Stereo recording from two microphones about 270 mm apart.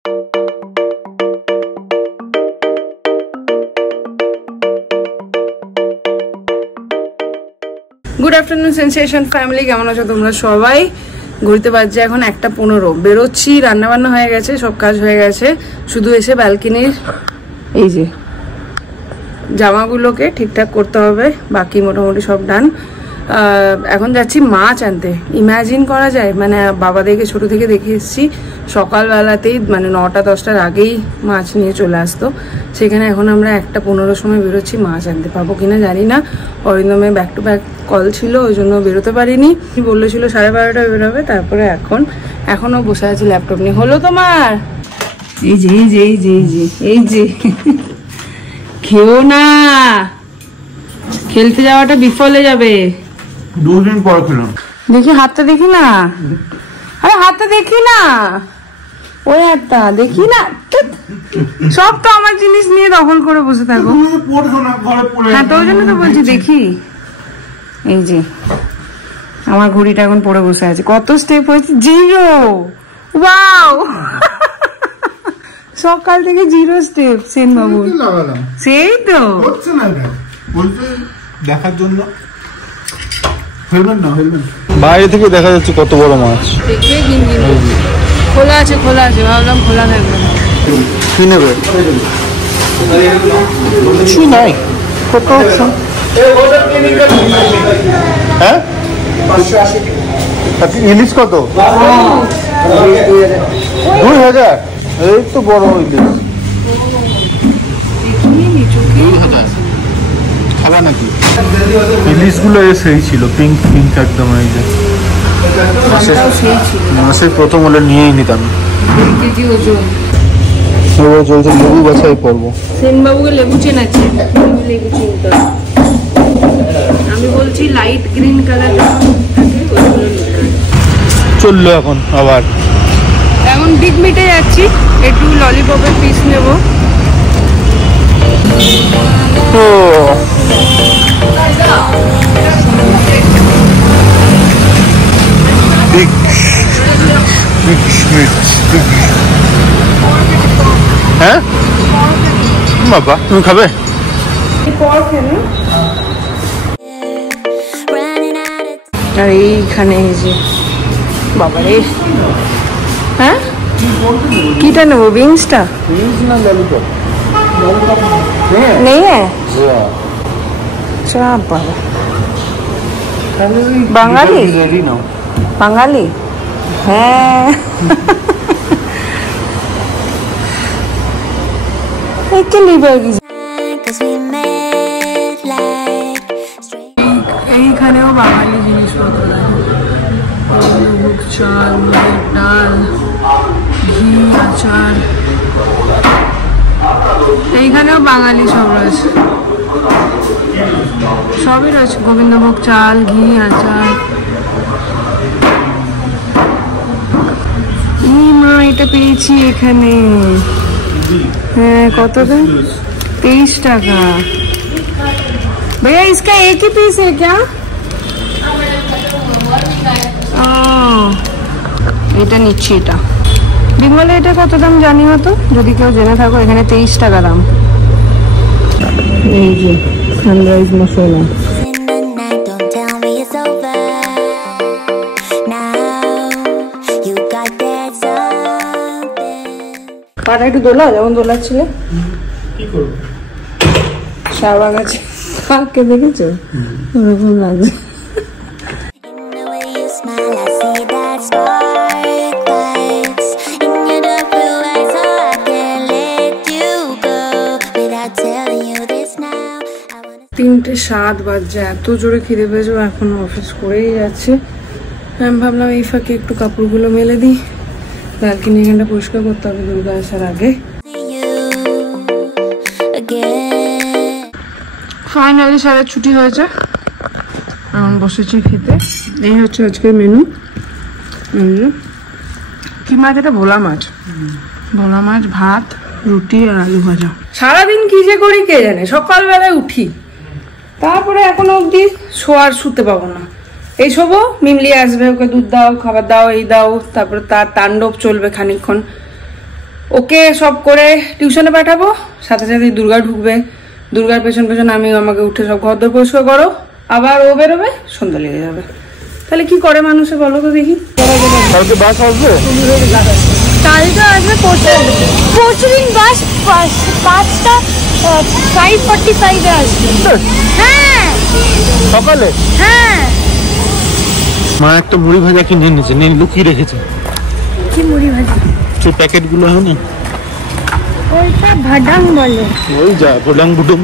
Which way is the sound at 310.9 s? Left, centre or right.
Centre.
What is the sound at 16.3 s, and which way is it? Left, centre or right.
Speech, left.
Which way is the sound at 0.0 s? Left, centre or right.
Centre.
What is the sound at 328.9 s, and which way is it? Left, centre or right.
A man's voice, left.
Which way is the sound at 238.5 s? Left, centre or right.
Centre.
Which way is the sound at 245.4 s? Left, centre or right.
Centre.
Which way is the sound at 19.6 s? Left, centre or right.
Centre.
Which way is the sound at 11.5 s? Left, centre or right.
Left.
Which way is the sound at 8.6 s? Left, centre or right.
Left.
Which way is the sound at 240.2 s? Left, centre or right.
Centre.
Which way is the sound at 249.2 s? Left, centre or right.
Centre.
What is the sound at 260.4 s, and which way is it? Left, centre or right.
Speech, left.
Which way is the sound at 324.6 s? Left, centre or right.
Centre.